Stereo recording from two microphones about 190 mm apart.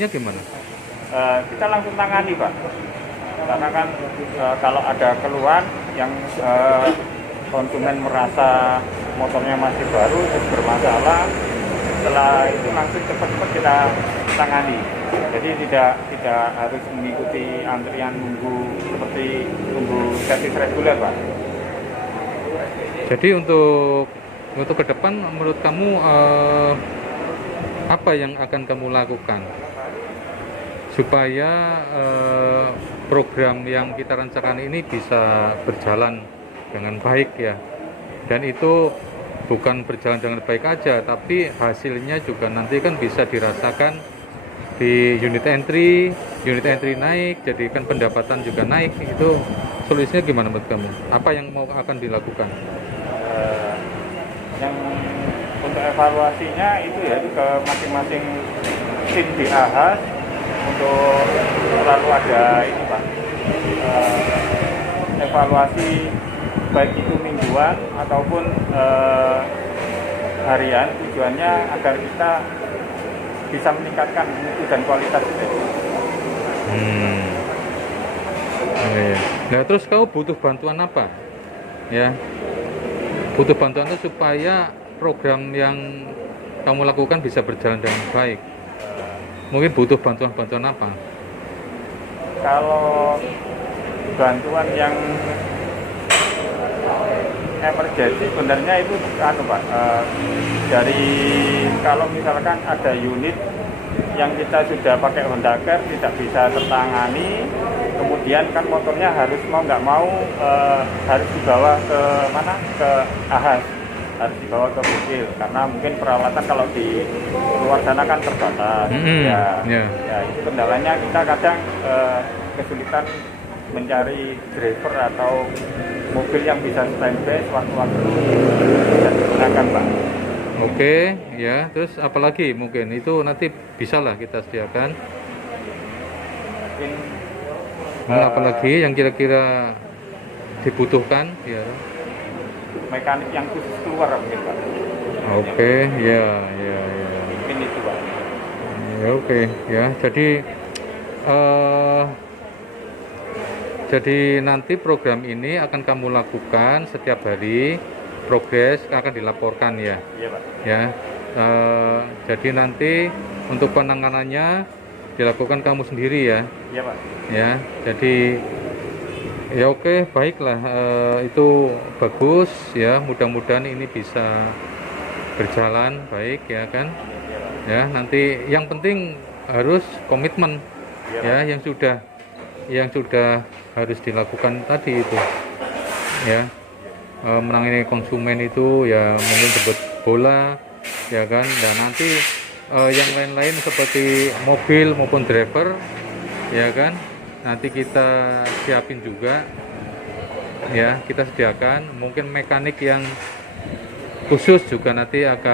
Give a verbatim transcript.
Ya gimana? Uh, kita langsung tangani, Pak. Karena kan uh, kalau ada keluhan yang uh, konsumen merasa motornya masih baru terus bermasalah, setelah itu langsung cepat-cepat kita tangani. Jadi tidak tidak harus mengikuti antrian nunggu seperti nunggu servis reguler, Pak. Jadi untuk untuk ke depan menurut kamu uh, apa yang akan kamu lakukan supaya uh, program yang kita rencanakan ini bisa berjalan dengan baik ya, dan itu bukan berjalan dengan baik aja, tapi hasilnya juga nanti kan bisa dirasakan di unit entry, unit entry naik, jadi kan pendapatan juga naik. Itu solusinya gimana menurut kamu? Apa yang mau akan dilakukan? Uh, yang untuk evaluasinya itu ya ke masing-masing scene di Ahas. Untuk selalu ada ini, Pak, uh, evaluasi baik itu mingguan ataupun uh, harian, tujuannya agar kita bisa meningkatkan mutu dan kualitas itu. Hmm. Okay. Nah terus kau butuh bantuan apa? Ya, butuh bantuan itu supaya program yang kamu lakukan bisa berjalan dengan baik. Mungkin butuh bantuan-bantuan apa? Kalau bantuan yang emergency sebenarnya itu anu, Pak, uh, dari kalau misalkan ada unit yang kita sudah pakai Honda Care tidak bisa tertangani, kemudian kan motornya harus mau nggak mau uh, harus dibawa ke mana? Ke Ahas, harus dibawa ke bukil karena mungkin peralatan kalau di luar sana kan terbatas. Mm-hmm. ya, yeah. ya itu kendalanya kita kadang uh, kesulitan mencari driver atau mobil yang bisa standby waktu-waktu bisa digunakan, Pak. Oke, okay, ya. Terus apalagi mungkin itu nanti bisa lah kita sediakan. Mungkin uh, apalagi yang kira-kira dibutuhkan, ya. Mekanik yang khusus keluar mungkin, Pak. Oke, okay, ya, ya, ya. Mungkin itu, Pak. Ya, oke, okay, ya. Jadi, uh, jadi nanti program ini akan kamu lakukan setiap hari, progres akan dilaporkan ya. Iya, Pak. Ya, uh, jadi nanti untuk penanganannya dilakukan kamu sendiri ya. Iya, Pak. Ya, jadi. Ya oke, okay, baiklah, uh, itu bagus ya, mudah-mudahan ini bisa berjalan baik ya kan. Ya, nanti yang penting harus komitmen ya, ya yang sudah yang sudah harus dilakukan tadi itu ya, uh, menangani konsumen itu ya, mungkin jemput bola ya kan, dan nanti uh, yang lain-lain seperti mobil maupun driver ya kan, nanti kita siapin juga ya, kita sediakan. Mungkin mekanik yang khusus juga nanti akan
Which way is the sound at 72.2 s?
15° right (ahead or behind).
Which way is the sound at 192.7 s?
55° left (ahead or behind).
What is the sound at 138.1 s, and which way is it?
Speech, 50° left (ahead or behind).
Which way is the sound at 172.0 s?
50° left (ahead or behind).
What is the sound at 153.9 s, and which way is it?
Speech, 40° left (ahead or behind).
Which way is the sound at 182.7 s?
50° left (ahead or behind).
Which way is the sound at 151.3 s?
40° left (ahead or behind).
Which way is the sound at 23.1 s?
50° left (ahead or behind).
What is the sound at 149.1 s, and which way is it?
Speech, 45° left (ahead or behind).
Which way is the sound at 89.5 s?
55° left (ahead or behind).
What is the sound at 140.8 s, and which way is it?
Speech, 50° left (ahead or behind).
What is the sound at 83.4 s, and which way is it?
Speech, 50° left (ahead or behind).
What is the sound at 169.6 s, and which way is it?
Speech, 40° left (ahead or behind).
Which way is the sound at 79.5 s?
45° left (ahead or behind).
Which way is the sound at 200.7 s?
60° left (ahead or behind).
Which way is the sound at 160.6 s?
55° left (ahead or behind).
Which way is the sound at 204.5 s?
80° left.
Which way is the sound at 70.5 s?
10° right (ahead or behind).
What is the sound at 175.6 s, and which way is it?
A man's voice, 55° left (ahead or behind).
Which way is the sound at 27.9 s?
40° left (ahead or behind).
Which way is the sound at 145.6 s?
45° left (ahead or behind).